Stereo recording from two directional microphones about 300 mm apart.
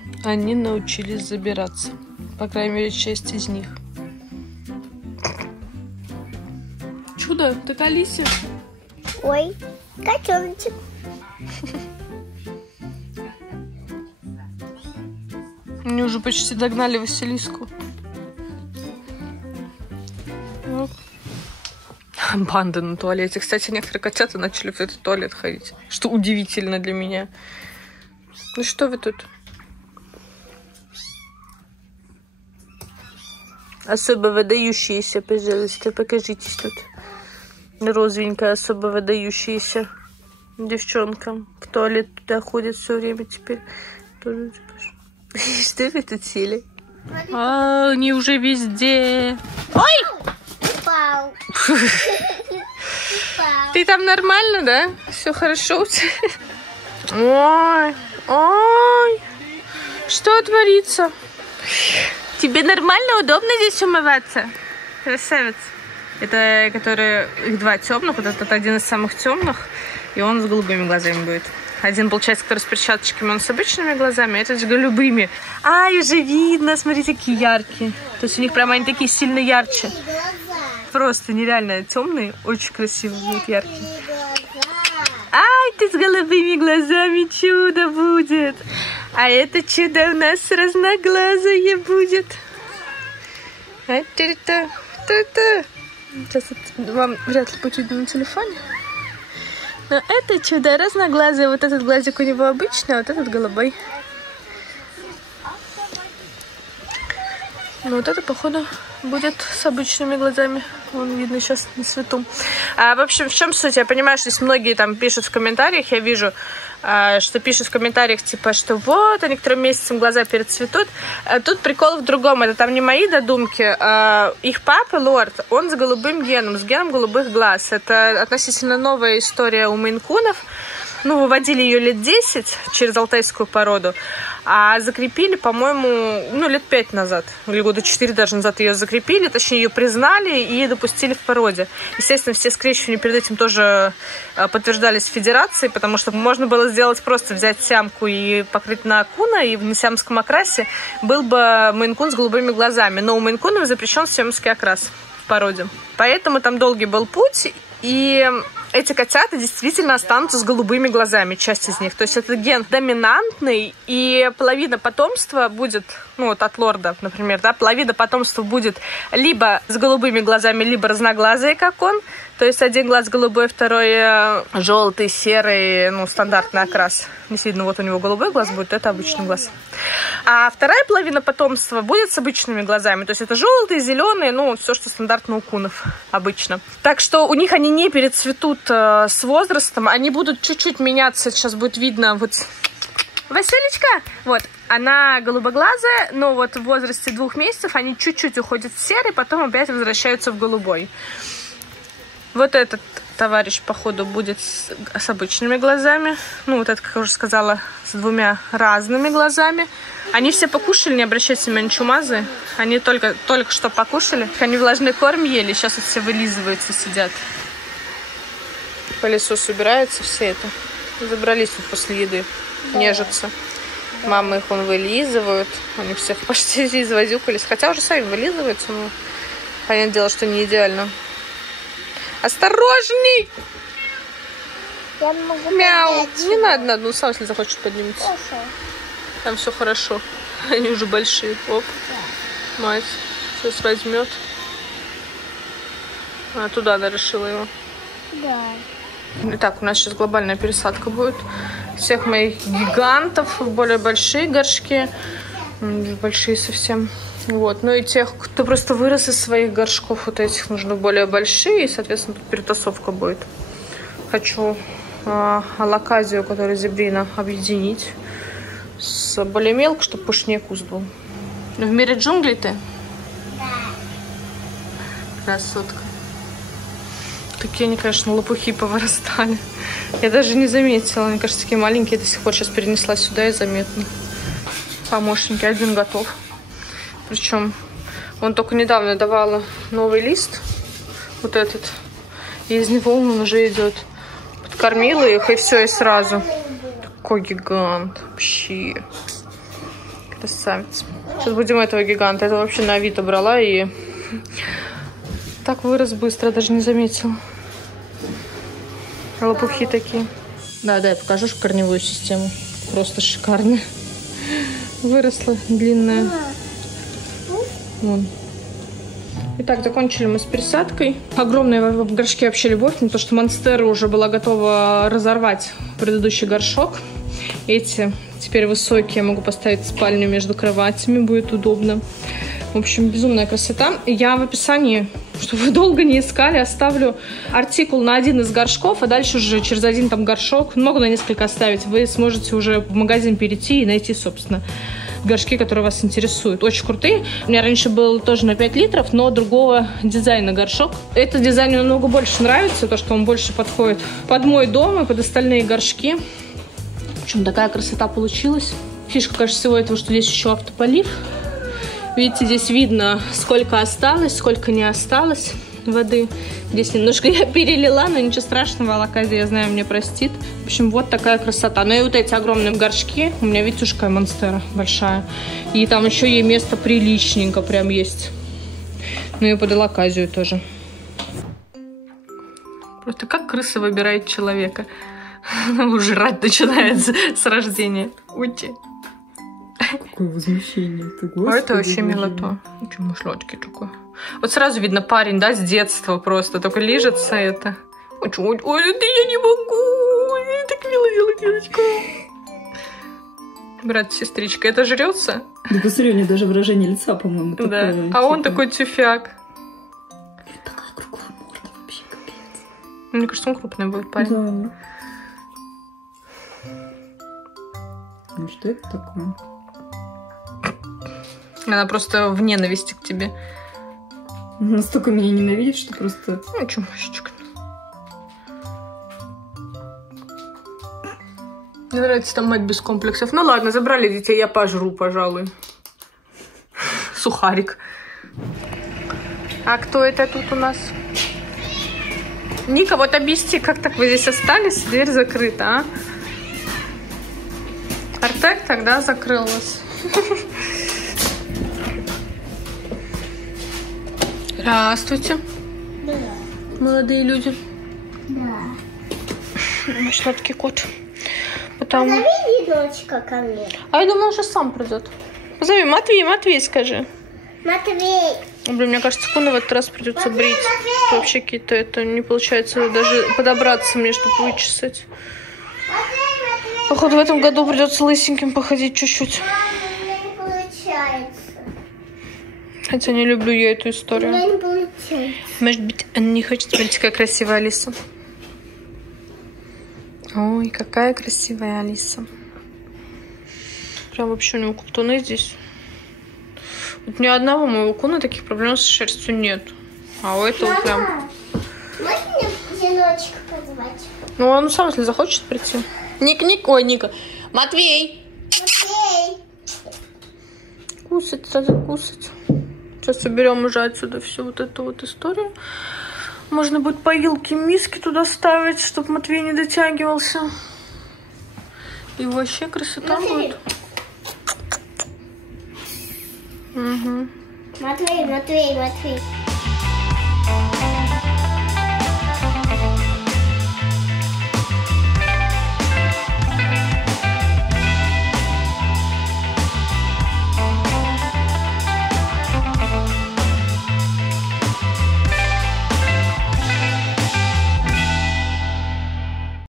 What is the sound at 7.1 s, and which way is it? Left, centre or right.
Speech, centre.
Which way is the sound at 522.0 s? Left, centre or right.
Centre.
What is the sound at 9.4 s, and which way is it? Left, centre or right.
A child's voice, centre.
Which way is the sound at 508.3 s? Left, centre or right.
Right.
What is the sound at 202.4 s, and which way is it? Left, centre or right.
A woman's voice, centre.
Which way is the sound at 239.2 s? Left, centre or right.
Centre.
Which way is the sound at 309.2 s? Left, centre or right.
Centre.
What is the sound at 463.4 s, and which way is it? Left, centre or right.
Speech, centre.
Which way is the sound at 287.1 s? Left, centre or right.
Centre.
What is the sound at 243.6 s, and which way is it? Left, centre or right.
Speech, centre.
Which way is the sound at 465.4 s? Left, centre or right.
Centre.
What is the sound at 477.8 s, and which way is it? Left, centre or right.
Speech, centre.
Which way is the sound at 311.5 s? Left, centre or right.
Centre.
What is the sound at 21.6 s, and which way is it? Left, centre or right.
Speech, centre.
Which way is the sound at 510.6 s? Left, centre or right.
Centre.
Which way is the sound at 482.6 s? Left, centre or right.
Centre.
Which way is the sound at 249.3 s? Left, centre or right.
Centre.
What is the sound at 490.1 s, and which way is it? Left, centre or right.
Speech, centre.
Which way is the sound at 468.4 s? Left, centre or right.
Centre.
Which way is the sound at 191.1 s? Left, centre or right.
Centre.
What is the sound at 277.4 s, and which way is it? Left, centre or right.
A woman's voice, centre.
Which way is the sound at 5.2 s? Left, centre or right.
Centre.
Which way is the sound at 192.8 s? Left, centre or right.
Centre.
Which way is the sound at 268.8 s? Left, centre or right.
Centre.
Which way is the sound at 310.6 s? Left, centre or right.
Right.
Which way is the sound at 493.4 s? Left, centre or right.
Centre.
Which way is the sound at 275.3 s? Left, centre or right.
Centre.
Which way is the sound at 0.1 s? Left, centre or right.
Centre.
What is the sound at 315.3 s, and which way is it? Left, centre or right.
Speech, right.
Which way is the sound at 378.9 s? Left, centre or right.
Centre.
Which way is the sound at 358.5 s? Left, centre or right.
Centre.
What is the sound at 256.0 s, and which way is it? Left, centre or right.
Speech, centre.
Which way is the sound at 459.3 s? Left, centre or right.
Centre.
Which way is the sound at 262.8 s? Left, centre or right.
Centre.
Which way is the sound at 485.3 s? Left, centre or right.
Centre.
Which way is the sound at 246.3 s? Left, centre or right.
Centre.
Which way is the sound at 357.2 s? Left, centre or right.
Centre.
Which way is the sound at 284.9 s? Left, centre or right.
Centre.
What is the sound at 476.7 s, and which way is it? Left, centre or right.
A woman's voice, centre.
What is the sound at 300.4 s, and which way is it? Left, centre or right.
A woman's voice, centre.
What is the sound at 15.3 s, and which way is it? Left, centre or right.
Speech, centre.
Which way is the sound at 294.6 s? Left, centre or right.
Centre.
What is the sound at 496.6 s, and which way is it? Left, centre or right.
A woman's voice, centre.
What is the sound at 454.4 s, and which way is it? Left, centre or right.
Speech, centre.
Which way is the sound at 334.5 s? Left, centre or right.
Centre.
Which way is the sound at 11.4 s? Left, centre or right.
Centre.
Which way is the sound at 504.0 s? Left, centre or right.
Centre.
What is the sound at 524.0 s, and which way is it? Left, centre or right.
Rodents, centre.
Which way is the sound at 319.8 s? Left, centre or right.
Centre.